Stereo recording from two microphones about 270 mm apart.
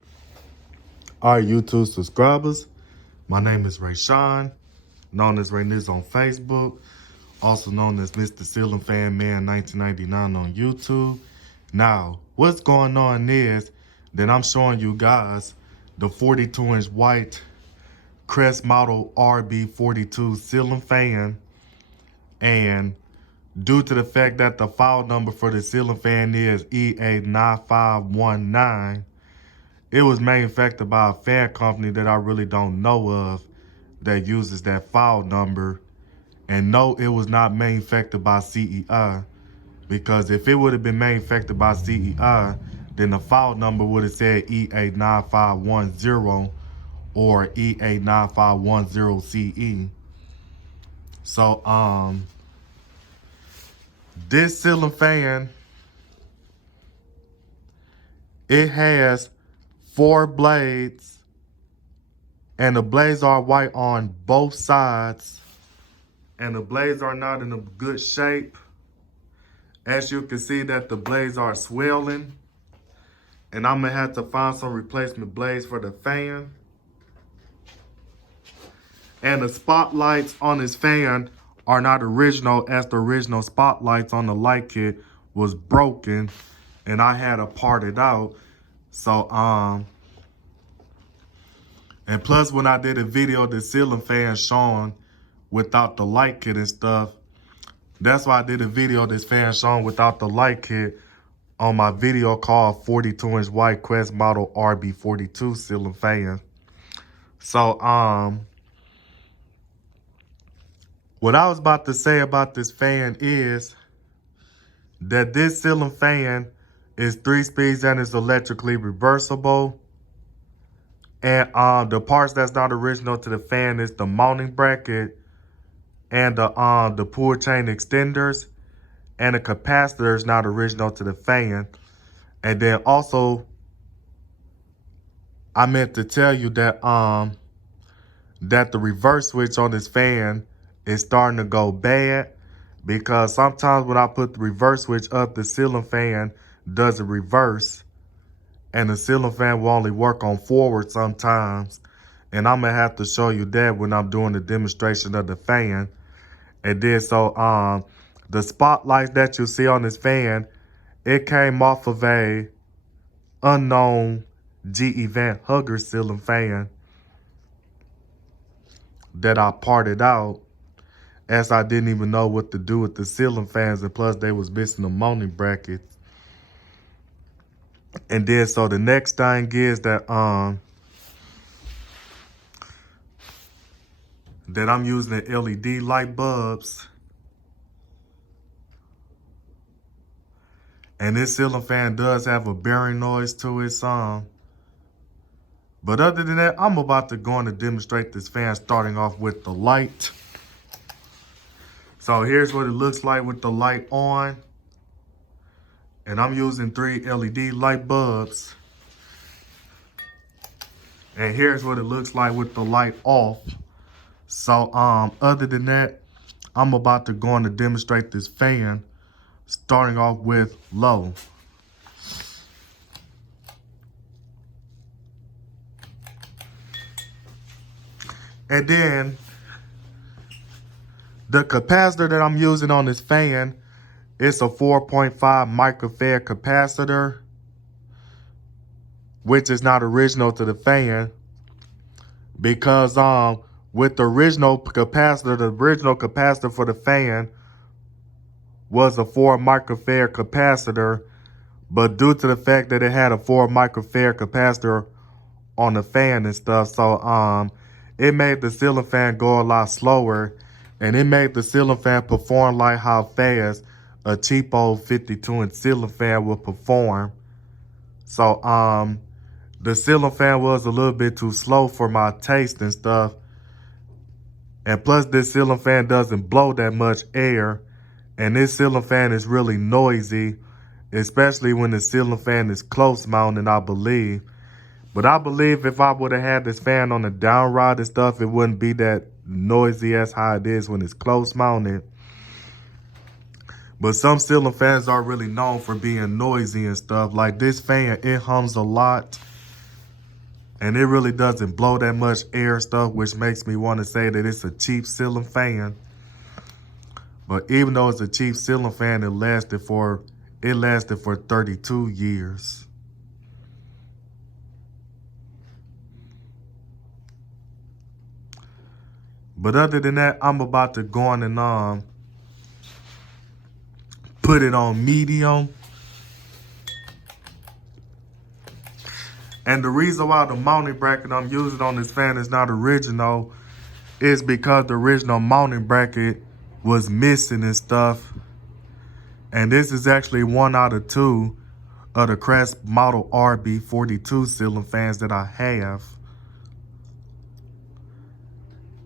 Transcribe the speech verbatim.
All right, YouTube subscribers, my name is Rayshawn, known as Ray Niz on Facebook, also known as Mister Ceiling Fan Man nineteen ninety-nine on YouTube. Now, what's going on is that I'm showing you guys the forty-two inch white Crest model R B forty-two ceiling fan, and due to the fact that the file number for the ceiling fan is E A nine five one nine, it was manufactured by a fan company that I really don't know of that uses that file number. And no, it was not manufactured by C E I, because if it would have been manufactured by C E I, then the file number would have said E A nine five one zero or E A nine five one zero C E. So, um, this ceiling fan, it has four blades, and the blades are white on both sides, and the blades are not in a good shape. As you can see that the blades are swelling, and I'm gonna have to find some replacement blades for the fan. And the spotlights on this fan are not original, as the original spotlights on the light kit was broken and I had to part it out. So, um, and plus when I did a video of the ceiling fan showing without the light kit and stuff, that's why I did a video of this fan showing without the light kit on my video called forty-two inch white Crest model R B forty-two ceiling fan. So, um, what I was about to say about this fan is that this ceiling fan is three speeds and is electrically reversible. And um, the parts that's not original to the fan is the mounting bracket and the um the pull chain extenders, and the capacitor is not original to the fan. And then also, I meant to tell you that um that the reverse switch on this fan is starting to go bad, because sometimes when I put the reverse switch up, the ceiling fan does a reverse, and the ceiling fan will only work on forward sometimes. And I'm gonna have to show you that when I'm doing the demonstration of the fan. And then so um the spotlights that you see on this fan, it came off of a unknown G E Vent Hugger ceiling fan that I parted out, as I didn't even know what to do with the ceiling fans, and plus they was missing the mounting brackets. And then so the next thing is that um that I'm using the L E D light bulbs And this ceiling fan does have a bearing noise to its um. But other than that, I'm about to go on to demonstrate this fan, starting off with the light. So here's what it looks like with the light on. And I'm using three L E D light bulbs. And here's what it looks like with the light off. So um, other than that, I'm about to go on to demonstrate this fan, starting off with low. And then the capacitor that I'm using on this fan, it's a four point five microfarad capacitor, which is not original to the fan, because um with the original capacitor, the original capacitor for the fan was a four microfarad capacitor, but due to the fact that it had a four microfarad capacitor on the fan and stuff, so um it made the ceiling fan go a lot slower, and it made the ceiling fan perform like how fast a cheap old fifty-two inch ceiling fan would perform. So um the ceiling fan was a little bit too slow for my taste and stuff. And plus, this ceiling fan doesn't blow that much air. And this ceiling fan is really noisy, especially when the ceiling fan is close mounted, I believe. But I believe if I would have had this fan on the down rod and stuff, it wouldn't be that noisy as how it is when it's close mounted. But some ceiling fans are really known for being noisy and stuff. Like this fan, it hums a lot. And it really doesn't blow that much air stuff, which makes me want to say that it's a cheap ceiling fan. But even though it's a cheap ceiling fan, it lasted for it lasted for thirty-two years. But other than that, I'm about to go on and um put it on medium. And the reason why the mounting bracket I'm using on this fan is not original is because the original mounting bracket was missing and stuff. And this is actually one out of two of the Crest Model R B forty-two ceiling fans that I have.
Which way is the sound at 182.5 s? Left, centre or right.
Centre.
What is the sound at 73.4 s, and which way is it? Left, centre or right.
A man's voice, centre.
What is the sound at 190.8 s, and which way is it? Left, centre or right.
Speech, centre.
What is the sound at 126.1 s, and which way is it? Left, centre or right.
Speech, centre.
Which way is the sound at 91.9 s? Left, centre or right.
Centre.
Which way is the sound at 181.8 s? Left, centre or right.
Centre.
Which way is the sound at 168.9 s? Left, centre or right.
Centre.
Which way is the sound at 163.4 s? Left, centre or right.
Centre.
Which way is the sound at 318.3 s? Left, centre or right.
Centre.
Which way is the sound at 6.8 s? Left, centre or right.
Centre.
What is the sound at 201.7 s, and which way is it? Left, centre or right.
Speech, centre.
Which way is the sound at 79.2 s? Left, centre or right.
Centre.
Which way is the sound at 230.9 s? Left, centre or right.
Centre.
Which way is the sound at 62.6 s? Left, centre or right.
Centre.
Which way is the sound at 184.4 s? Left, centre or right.
Centre.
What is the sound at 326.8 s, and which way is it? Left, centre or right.
Music, centre.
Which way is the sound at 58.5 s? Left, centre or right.
Centre.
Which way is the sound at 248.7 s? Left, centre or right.
Centre.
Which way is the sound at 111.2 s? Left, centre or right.
Centre.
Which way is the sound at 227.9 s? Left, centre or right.
Centre.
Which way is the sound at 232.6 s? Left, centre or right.
Centre.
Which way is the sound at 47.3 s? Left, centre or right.
Centre.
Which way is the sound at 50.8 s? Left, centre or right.
Centre.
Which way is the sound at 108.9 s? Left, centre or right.
Centre.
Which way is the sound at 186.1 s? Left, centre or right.
Centre.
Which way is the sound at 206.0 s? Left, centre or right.
Centre.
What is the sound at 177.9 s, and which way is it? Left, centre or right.
Speech, centre.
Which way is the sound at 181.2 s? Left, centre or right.
Centre.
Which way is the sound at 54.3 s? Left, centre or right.
Centre.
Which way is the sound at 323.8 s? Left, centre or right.
Centre.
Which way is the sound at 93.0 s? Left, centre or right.
Centre.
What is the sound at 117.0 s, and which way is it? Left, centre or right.
Speech, centre.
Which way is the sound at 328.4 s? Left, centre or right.
Centre.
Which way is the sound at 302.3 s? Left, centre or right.
Centre.